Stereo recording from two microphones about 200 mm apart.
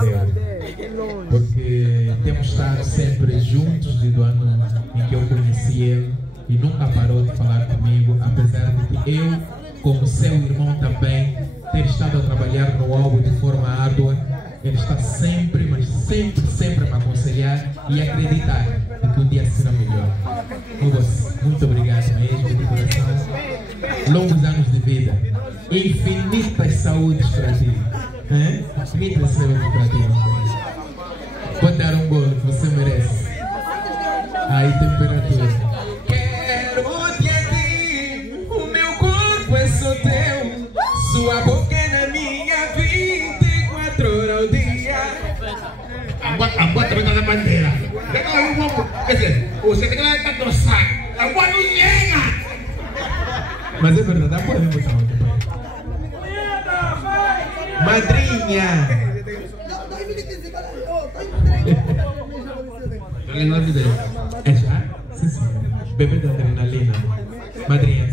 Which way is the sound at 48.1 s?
30° right (ahead or behind).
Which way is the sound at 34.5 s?
20° right (ahead or behind).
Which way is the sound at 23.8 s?
35° right (ahead or behind).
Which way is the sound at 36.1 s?
25° right (ahead or behind).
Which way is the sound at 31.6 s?
20° right (ahead or behind).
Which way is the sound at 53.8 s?
25° right (ahead or behind).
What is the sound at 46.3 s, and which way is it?
Music, 30° right (ahead or behind).